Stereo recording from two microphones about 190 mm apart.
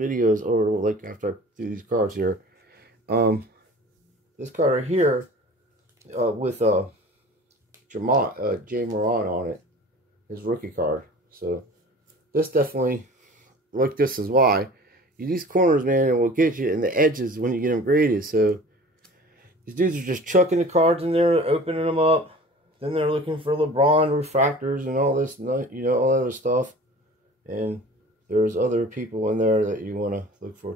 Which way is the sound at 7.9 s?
45° right (ahead or behind).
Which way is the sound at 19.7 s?
45° right (ahead or behind).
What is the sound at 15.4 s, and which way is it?
Speech, 45° right (ahead or behind).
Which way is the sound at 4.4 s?
40° right (ahead or behind).